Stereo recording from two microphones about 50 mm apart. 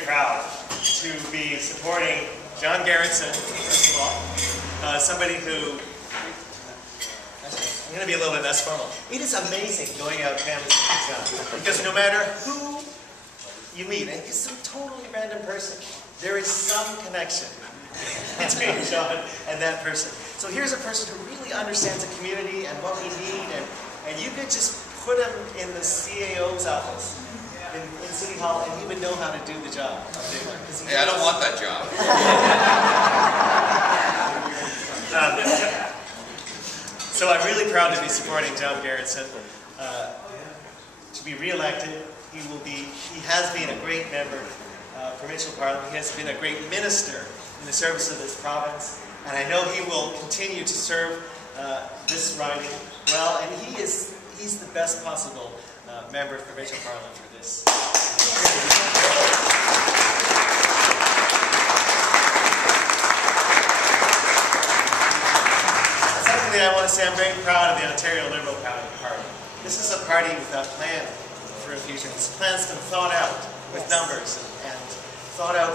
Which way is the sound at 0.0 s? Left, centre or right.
Centre.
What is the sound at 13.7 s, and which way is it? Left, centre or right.
A man's voice, centre.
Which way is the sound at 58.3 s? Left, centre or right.
Centre.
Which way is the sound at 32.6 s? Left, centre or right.
Centre.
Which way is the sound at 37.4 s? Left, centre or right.
Centre.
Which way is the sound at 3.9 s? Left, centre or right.
Centre.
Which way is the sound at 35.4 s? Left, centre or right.
Left.